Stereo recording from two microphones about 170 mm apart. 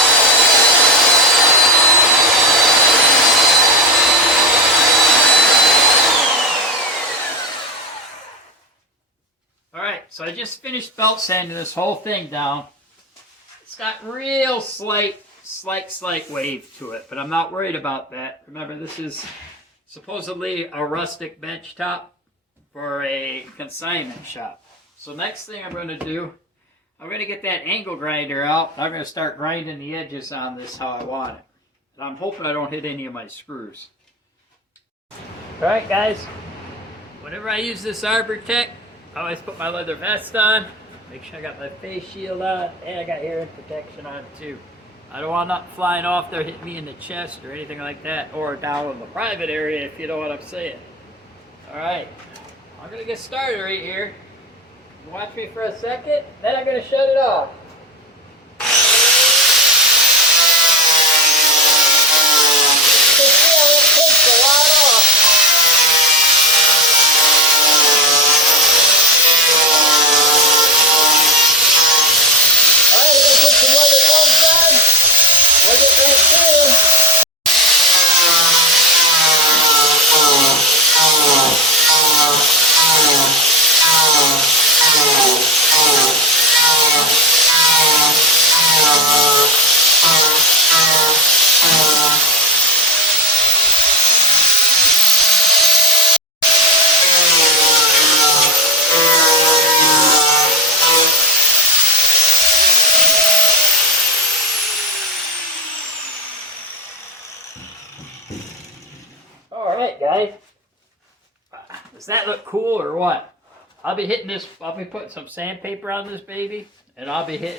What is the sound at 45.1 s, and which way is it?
A man's voice, 10° right (ahead or behind).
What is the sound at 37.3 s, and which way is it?
A man's voice, 5° right (ahead or behind).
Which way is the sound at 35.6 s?
5° right (ahead or behind).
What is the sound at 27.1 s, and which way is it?
Speech, 15° left (ahead or behind).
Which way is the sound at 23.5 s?
15° left (ahead or behind).